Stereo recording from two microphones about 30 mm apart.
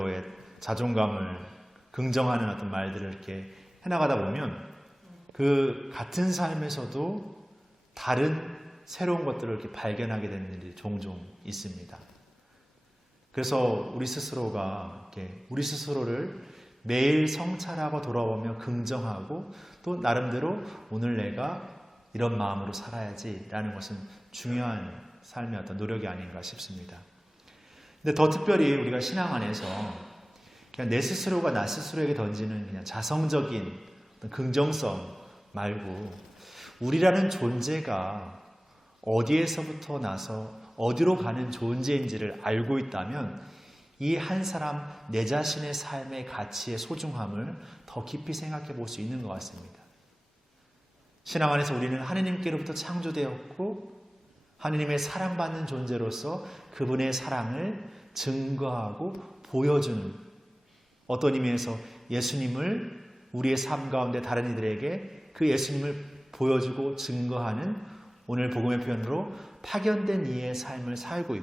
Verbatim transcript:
자존감을 긍정하는 어떤 말들을 이렇게 해나가다 보면 그 같은 삶에서도 다른 새로운 것들을 이렇게 발견하게 되는 일이 종종 있습니다. 그래서 우리 스스로가 이렇게 우리 스스로를 매일 성찰하고 돌아보며 긍정하고 또 나름대로 오늘 내가 이런 마음으로 살아야지 라는 것은 중요한 삶의 어떤 노력이 아닌가 싶습니다. 근데 더 특별히 우리가 신앙 안에서 그냥 내 스스로가 나 스스로에게 던지는 그냥 자성적인 어떤 긍정성 말고 우리라는 존재가 어디에서부터 나서 어디로 가는 존재인지를 알고 있다면 이 한 사람 내 자신의 삶의 가치의 소중함을 더 깊이 생각해 볼 수 있는 것 같습니다. 신앙 안에서 우리는 하느님께로부터 창조되었고 하느님의 사랑받는 존재로서 그분의 사랑을 증거하고 보여주는 어떤 의미에서 예수님을 우리의 삶 가운데 다른 이들에게 그 예수님을 보여주고 증거하는 오늘 복음의 표현으로 파견된 이의 삶을 살고 있고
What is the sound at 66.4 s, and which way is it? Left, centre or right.
A man's voice, centre.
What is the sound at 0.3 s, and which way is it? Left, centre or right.
A man's voice, centre.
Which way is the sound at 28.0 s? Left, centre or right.
Centre.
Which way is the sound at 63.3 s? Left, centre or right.
Centre.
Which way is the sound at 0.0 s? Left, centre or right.
Centre.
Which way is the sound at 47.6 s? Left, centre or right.
Centre.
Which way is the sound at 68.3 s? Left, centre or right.
Centre.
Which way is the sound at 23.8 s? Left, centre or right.
Centre.